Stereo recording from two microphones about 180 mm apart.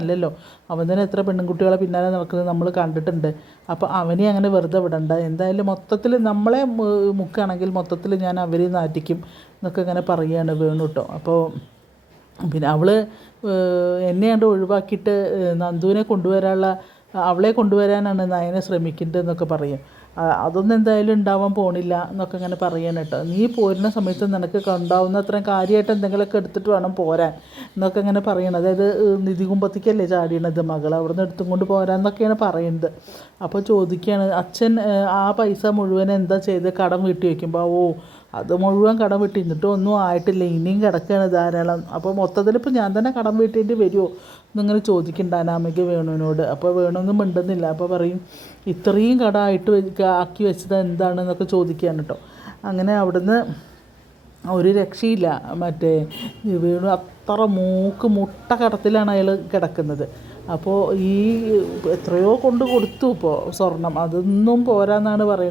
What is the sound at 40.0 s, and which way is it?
A woman's voice, centre (ahead or behind).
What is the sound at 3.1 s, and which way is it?
Speech, 25° left (ahead or behind).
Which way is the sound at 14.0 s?
Centre (ahead or behind).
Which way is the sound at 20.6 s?
15° left (ahead or behind).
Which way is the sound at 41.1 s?
15° left (ahead or behind).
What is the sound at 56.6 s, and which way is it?
Speech, 20° left (ahead or behind).